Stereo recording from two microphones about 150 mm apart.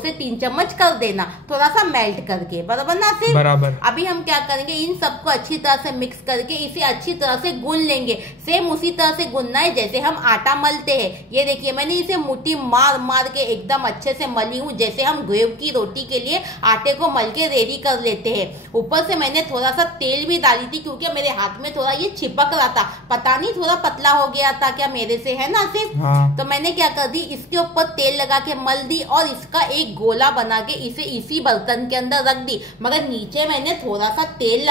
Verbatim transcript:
से तीन चम्मच कर देना, थोड़ा सा मेल्ट करके, बराबर ना सिर्फ। बराबर। अभी हम क्या करेंगे, इन सबको अच्छी तरह से मिक्स करके इसे अच्छी तरह से गूंद लेंगे। सेम उसी तरह से गूंदना है जैसे हम आटा मलते हैं। ये देखिए मैंने इसे मुट्ठी मार मार के एकदम अच्छे से मली हूँ, जैसे हम गेहूं की रोटी के लिए आटे को मल के रेडी कर लेते हैं। ऊपर से मैंने थोड़ा सा तेल भी डाली थी क्योंकि मेरे हाथ में थोड़ा ये चिपक रहा था, पता नहीं थोड़ा पतला हो गया था क्या मेरे से, है ना सिर्फ। हाँ। तो मैंने क्या कर दी, इसके ऊपर तेल लगा के मल दी और इसका एक गोला बना के इसे इसी बर्तन के अंदर रख दी, मगर नीचे मैंने थोड़ा सा तेल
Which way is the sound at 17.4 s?
20° right (ahead or behind).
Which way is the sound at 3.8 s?
15° right (ahead or behind).